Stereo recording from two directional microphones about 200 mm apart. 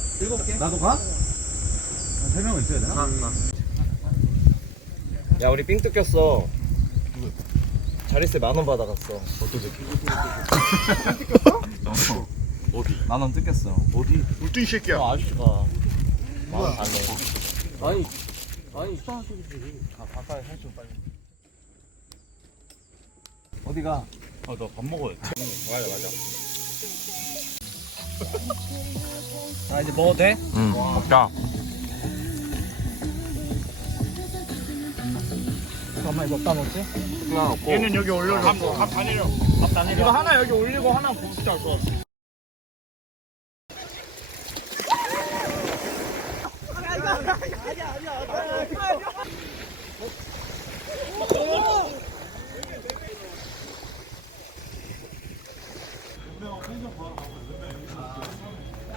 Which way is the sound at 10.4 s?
Centre (ahead or behind).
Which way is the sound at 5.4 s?
45° right (ahead or behind).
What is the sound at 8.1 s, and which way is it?
Speech, 35° right (ahead or behind).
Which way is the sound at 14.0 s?
Centre (ahead or behind).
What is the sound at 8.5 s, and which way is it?
Speech, 25° right (ahead or behind).